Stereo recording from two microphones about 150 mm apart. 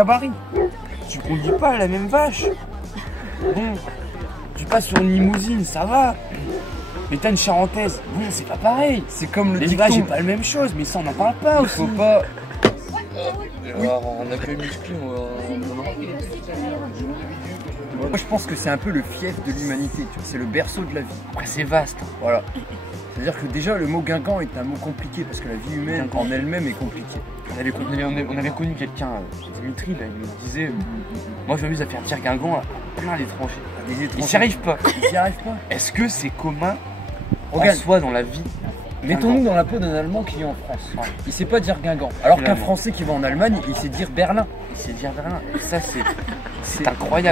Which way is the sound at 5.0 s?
15° left (ahead or behind).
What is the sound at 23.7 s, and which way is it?
Speech, 15° right (ahead or behind).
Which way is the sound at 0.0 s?
10° right (ahead or behind).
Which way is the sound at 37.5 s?
15° right (ahead or behind).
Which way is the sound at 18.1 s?
15° right (ahead or behind).